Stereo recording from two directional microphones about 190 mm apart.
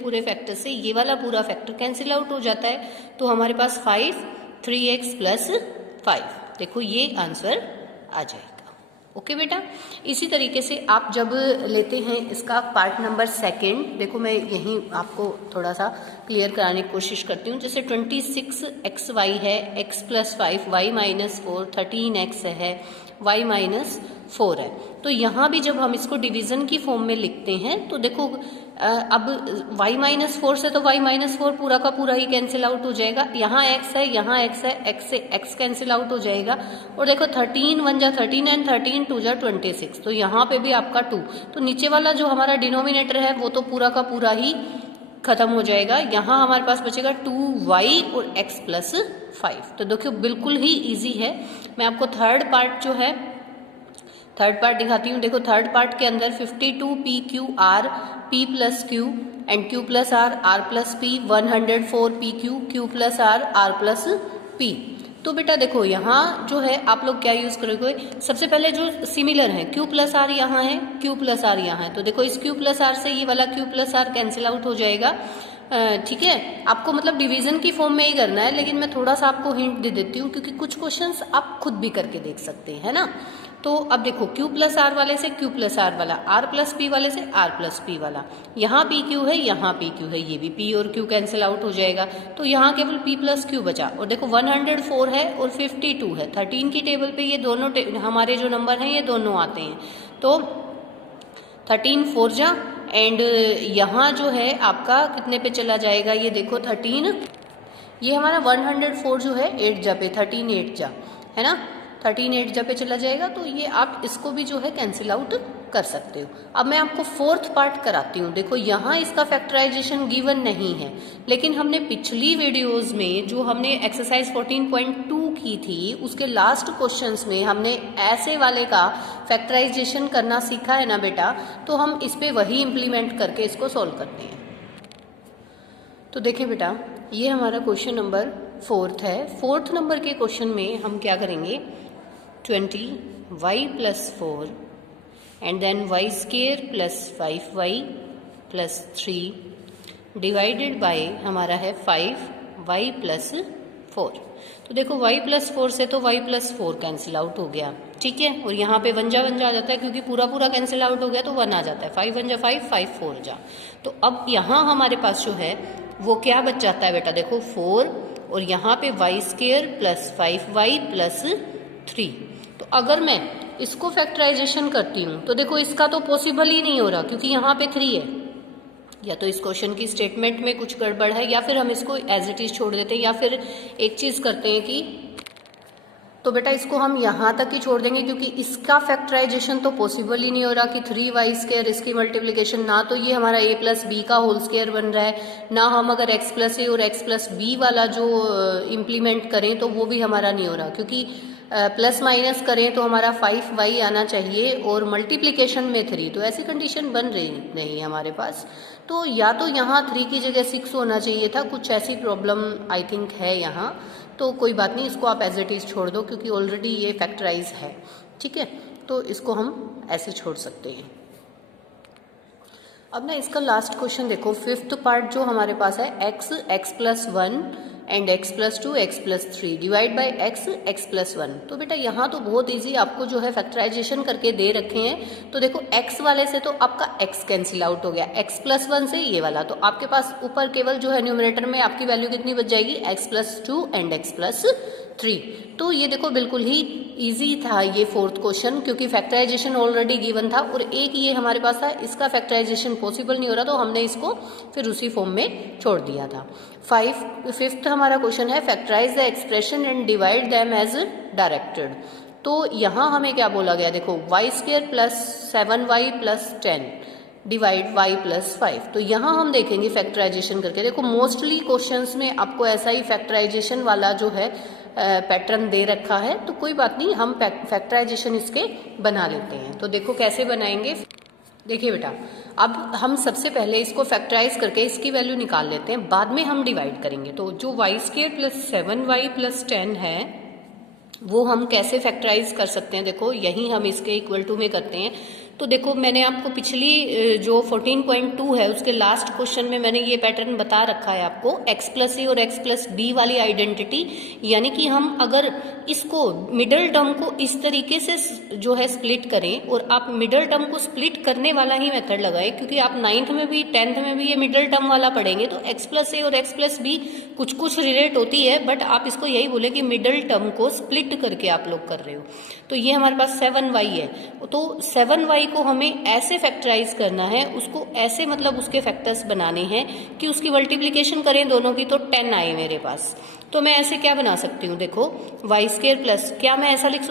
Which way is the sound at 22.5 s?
30° right (ahead or behind).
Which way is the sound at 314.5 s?
30° right (ahead or behind).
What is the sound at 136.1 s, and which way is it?
A woman's voice, 25° right (ahead or behind).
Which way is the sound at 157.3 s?
35° right (ahead or behind).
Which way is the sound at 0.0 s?
35° right (ahead or behind).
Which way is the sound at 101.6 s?
30° right (ahead or behind).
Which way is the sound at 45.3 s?
30° right (ahead or behind).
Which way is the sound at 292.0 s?
30° right (ahead or behind).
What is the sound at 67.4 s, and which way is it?
A woman's voice, 30° right (ahead or behind).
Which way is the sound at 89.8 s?
30° right (ahead or behind).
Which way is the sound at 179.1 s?
30° right (ahead or behind).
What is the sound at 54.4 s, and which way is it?
A woman's voice, 30° right (ahead or behind).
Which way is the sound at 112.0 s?
25° right (ahead or behind).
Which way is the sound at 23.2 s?
30° right (ahead or behind).